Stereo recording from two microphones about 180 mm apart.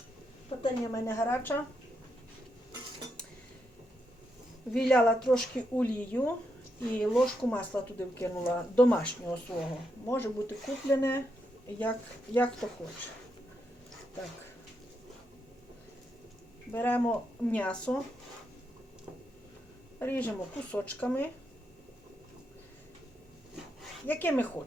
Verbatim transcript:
Пательня в мене гаряча. Віляла трошки олію і ложку масла туди вкинула, домашнього свого. Може бути куплене, як, як хто хоче. Так. Беремо м'ясо, ріжемо кусочками, яке ми хочемо.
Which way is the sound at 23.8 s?
10° left (ahead or behind).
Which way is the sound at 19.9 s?
10° left (ahead or behind).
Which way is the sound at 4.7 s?
5° left (ahead or behind).